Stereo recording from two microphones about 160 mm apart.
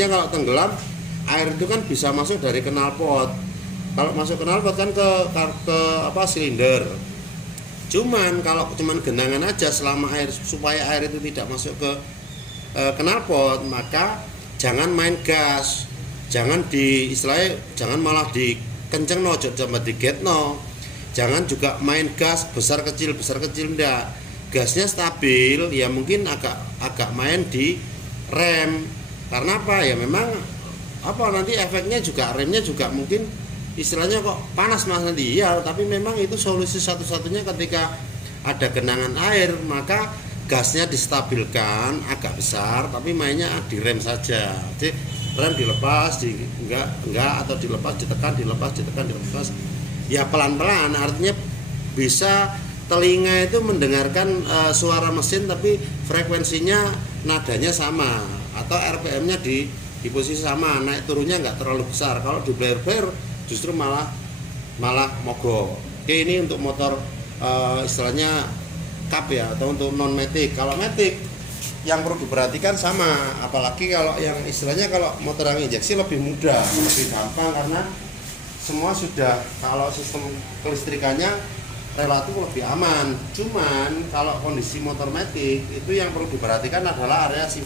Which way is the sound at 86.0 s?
75° left (ahead or behind).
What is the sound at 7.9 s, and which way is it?
Speech, 75° left (ahead or behind).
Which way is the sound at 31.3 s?
75° left (ahead or behind).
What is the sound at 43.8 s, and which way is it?
A man's voice, 70° left (ahead or behind).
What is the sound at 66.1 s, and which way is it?
A man's voice, 65° left (ahead or behind).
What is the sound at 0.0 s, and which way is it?
Speech, 90° left.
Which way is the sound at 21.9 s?
75° left (ahead or behind).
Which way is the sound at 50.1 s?
75° left (ahead or behind).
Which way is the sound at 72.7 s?
60° left (ahead or behind).